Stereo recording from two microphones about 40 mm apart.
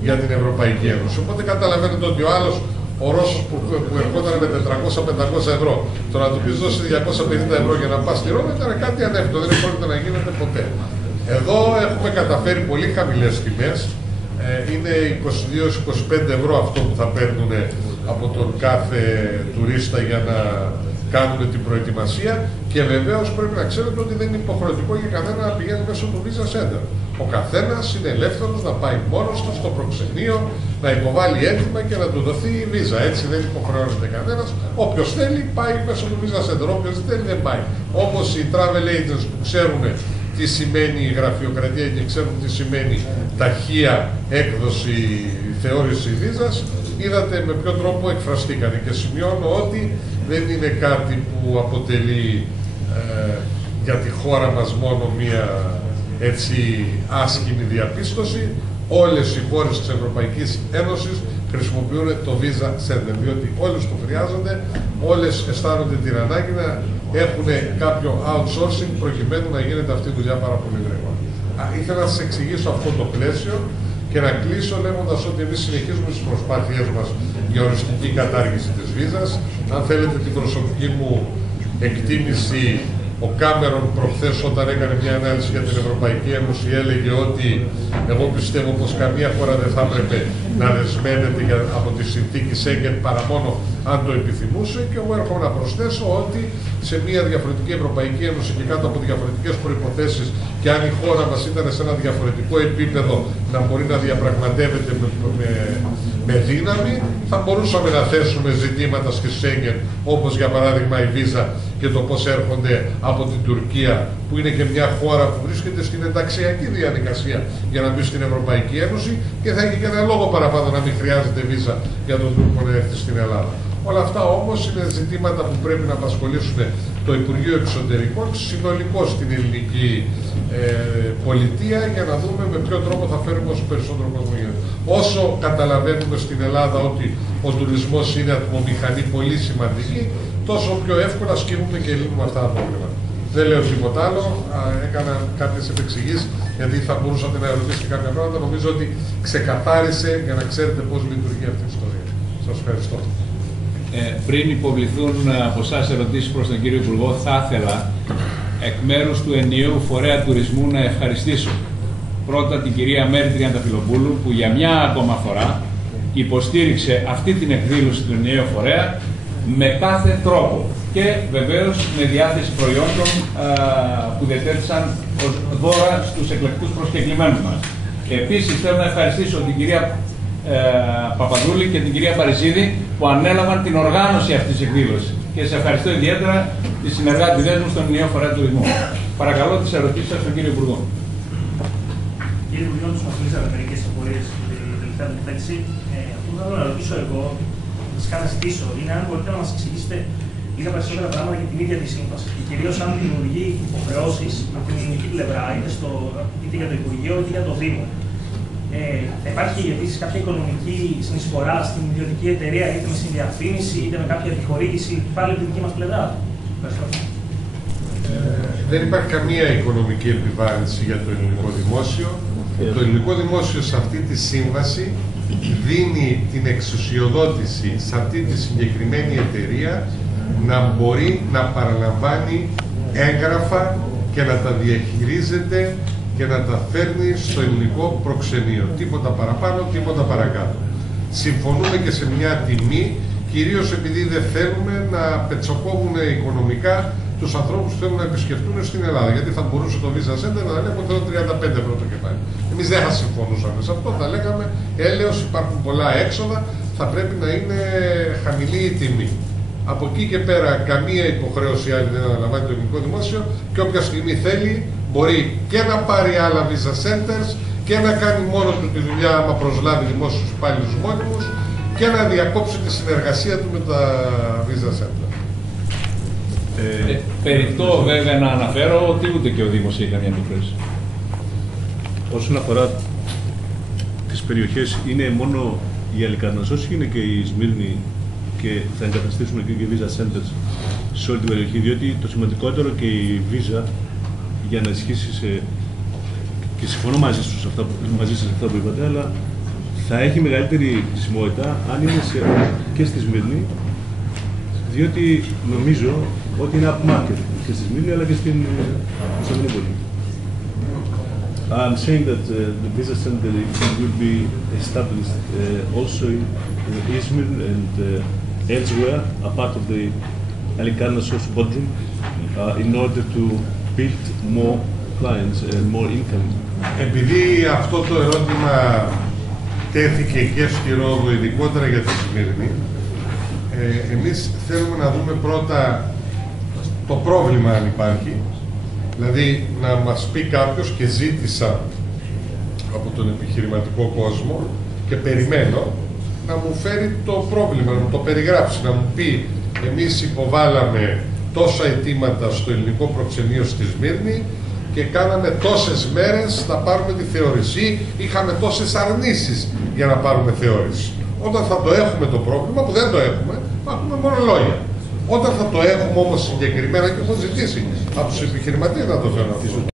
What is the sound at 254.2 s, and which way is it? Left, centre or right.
A man's voice, centre.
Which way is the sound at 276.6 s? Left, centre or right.
Right.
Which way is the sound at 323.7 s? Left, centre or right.
Centre.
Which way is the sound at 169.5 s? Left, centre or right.
Right.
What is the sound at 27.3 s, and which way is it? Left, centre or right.
A man's voice, centre.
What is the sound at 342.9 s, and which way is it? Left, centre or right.
A man's voice, centre.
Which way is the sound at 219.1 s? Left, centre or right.
Centre.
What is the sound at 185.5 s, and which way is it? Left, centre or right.
A man's voice, right.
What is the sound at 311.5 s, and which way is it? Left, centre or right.
A man's voice, centre.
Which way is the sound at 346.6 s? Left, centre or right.
Centre.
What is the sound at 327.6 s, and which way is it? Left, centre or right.
A man's voice, centre.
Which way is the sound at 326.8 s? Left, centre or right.
Left.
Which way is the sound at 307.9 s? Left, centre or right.
Centre.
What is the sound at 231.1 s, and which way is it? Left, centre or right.
Speech, centre.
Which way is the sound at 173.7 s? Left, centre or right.
Right.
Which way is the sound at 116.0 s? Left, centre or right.
Centre.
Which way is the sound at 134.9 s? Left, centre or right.
Centre.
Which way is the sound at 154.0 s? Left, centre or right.
Centre.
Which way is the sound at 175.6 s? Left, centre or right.
Right.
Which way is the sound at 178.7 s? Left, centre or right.
Right.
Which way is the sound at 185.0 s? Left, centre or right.
Right.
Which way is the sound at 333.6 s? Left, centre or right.
Centre.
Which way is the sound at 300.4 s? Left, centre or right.
Centre.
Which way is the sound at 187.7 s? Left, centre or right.
Right.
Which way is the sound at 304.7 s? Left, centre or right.
Centre.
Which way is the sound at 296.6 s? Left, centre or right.
Centre.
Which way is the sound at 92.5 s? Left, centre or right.
Centre.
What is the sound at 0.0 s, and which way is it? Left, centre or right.
A man's voice, centre.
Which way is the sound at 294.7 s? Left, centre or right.
Centre.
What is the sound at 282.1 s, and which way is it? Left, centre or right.
Speech, right.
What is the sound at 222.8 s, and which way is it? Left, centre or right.
A man's voice, centre.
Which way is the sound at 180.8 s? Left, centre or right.
Centre.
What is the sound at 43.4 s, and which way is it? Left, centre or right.
A man's voice, centre.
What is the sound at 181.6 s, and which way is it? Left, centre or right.
A man's voice, right.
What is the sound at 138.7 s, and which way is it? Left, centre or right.
A man's voice, centre.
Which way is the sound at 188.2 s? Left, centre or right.
Right.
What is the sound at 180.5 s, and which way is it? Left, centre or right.
A man's voice, right.